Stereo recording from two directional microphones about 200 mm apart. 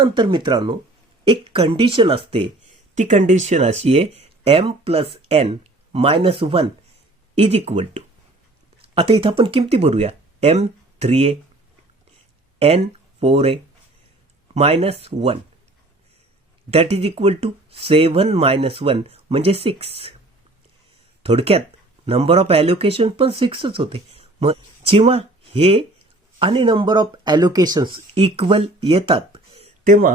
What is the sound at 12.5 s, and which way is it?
Speech, 30° right (ahead or behind).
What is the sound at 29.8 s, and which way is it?
Speech, 45° right (ahead or behind).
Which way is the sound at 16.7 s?
30° right (ahead or behind).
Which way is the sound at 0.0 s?
25° right (ahead or behind).